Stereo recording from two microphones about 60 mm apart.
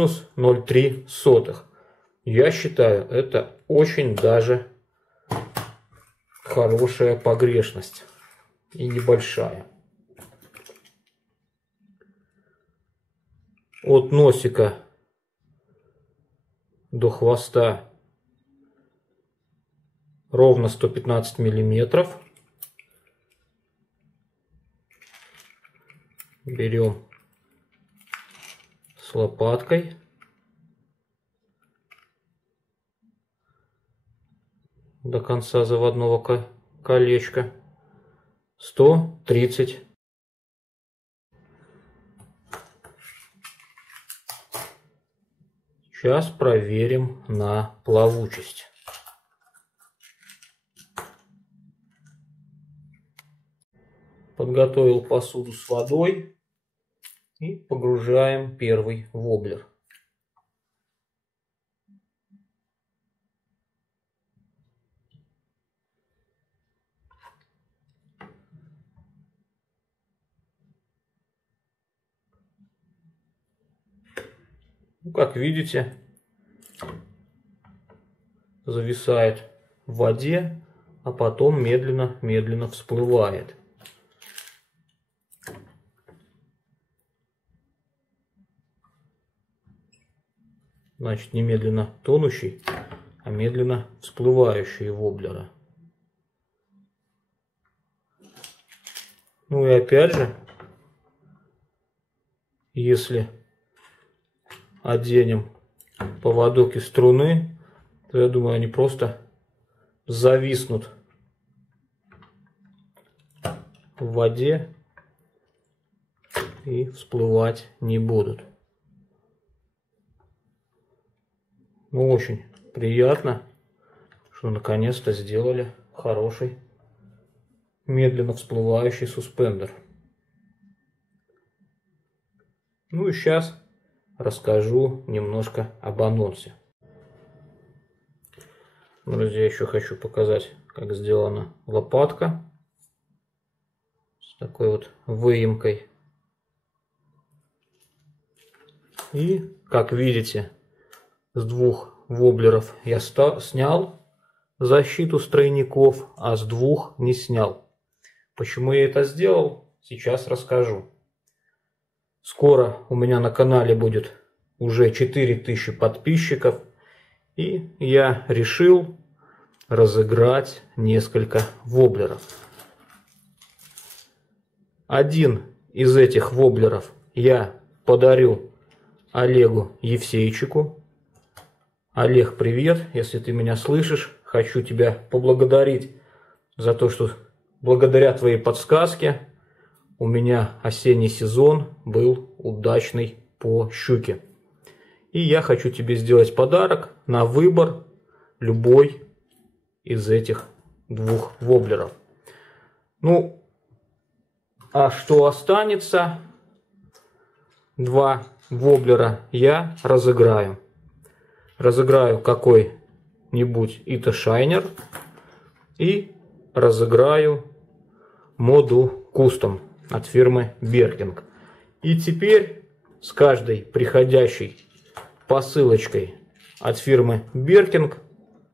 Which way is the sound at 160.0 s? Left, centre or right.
Centre.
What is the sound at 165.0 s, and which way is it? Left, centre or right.
Speech, centre.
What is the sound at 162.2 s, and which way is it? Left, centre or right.
Speech, centre.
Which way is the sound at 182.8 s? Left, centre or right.
Centre.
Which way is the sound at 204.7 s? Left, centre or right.
Right.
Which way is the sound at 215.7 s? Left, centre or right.
Centre.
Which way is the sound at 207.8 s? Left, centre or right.
Centre.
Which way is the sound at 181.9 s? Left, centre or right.
Centre.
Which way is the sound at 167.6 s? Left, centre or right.
Right.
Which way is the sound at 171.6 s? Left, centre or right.
Centre.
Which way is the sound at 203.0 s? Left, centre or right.
Centre.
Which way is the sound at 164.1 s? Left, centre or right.
Centre.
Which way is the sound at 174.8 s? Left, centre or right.
Centre.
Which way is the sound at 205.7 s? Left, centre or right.
Centre.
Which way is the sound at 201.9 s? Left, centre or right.
Centre.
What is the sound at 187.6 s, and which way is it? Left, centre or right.
Speech, centre.